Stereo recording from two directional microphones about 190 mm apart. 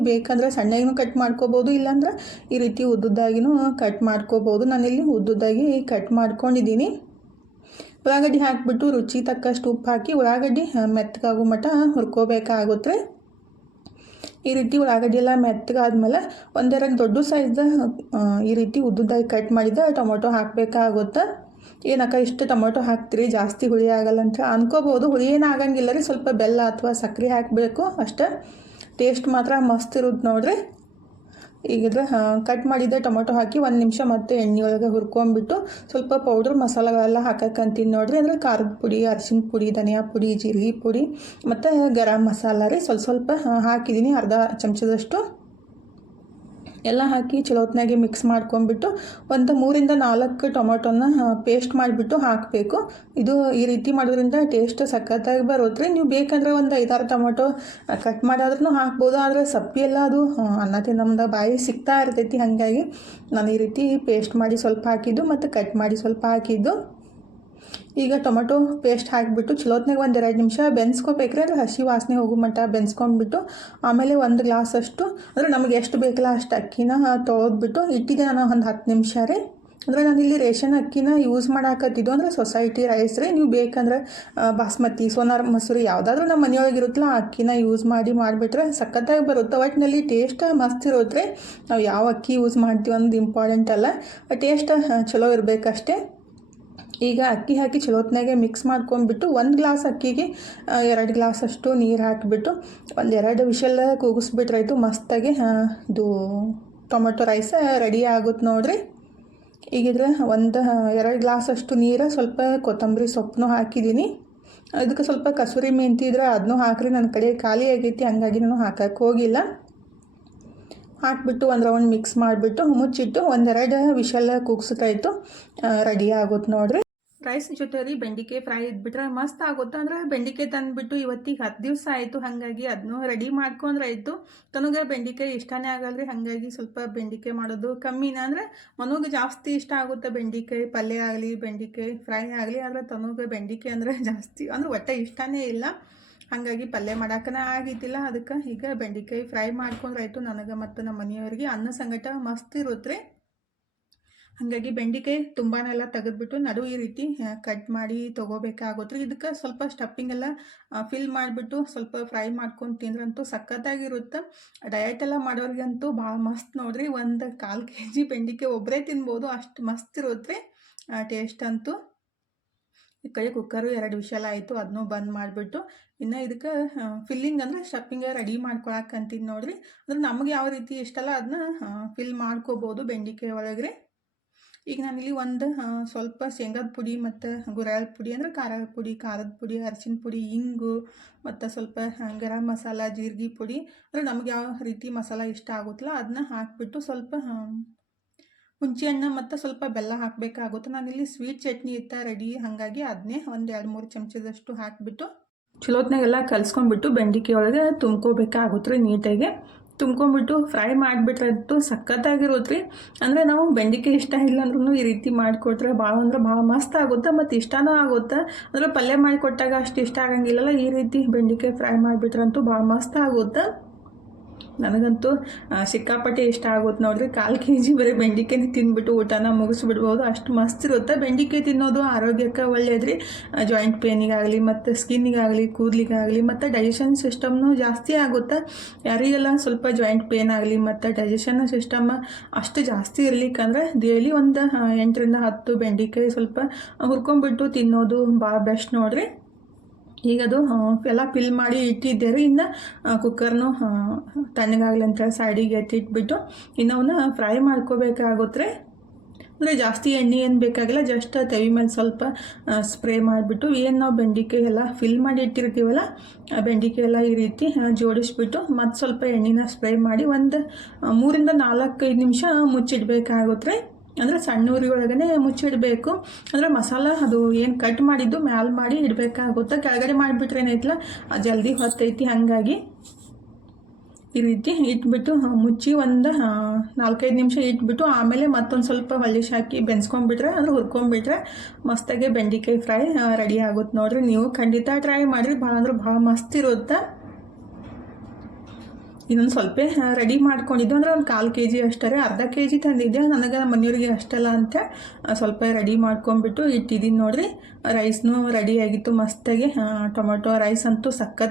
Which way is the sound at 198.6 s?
25° right (ahead or behind).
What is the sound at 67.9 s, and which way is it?
A woman's voice, 15° right (ahead or behind).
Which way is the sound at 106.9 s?
20° right (ahead or behind).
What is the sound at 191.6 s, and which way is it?
Speech, 25° right (ahead or behind).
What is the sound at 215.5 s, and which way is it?
A woman's voice, 30° right (ahead or behind).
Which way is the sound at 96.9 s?
20° right (ahead or behind).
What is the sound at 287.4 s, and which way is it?
A woman's voice, 30° right (ahead or behind).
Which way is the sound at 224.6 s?
30° right (ahead or behind).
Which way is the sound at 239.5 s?
30° right (ahead or behind).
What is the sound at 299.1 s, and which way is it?
A woman's voice, 30° right (ahead or behind).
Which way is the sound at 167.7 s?
25° right (ahead or behind).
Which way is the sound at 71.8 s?
15° right (ahead or behind).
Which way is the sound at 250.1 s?
30° right (ahead or behind).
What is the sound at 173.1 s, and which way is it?
Speech, 25° right (ahead or behind).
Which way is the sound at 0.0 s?
20° right (ahead or behind).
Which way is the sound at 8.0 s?
15° right (ahead or behind).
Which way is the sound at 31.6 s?
20° right (ahead or behind).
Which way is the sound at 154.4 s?
25° right (ahead or behind).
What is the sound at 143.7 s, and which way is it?
Speech, 25° right (ahead or behind).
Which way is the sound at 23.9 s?
20° right (ahead or behind).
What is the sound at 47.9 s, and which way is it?
A woman's voice, 20° right (ahead or behind).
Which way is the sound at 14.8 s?
20° right (ahead or behind).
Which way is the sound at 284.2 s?
30° right (ahead or behind).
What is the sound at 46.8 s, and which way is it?
A woman's voice, 20° right (ahead or behind).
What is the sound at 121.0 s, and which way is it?
A woman's voice, 20° right (ahead or behind).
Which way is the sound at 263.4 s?
35° right (ahead or behind).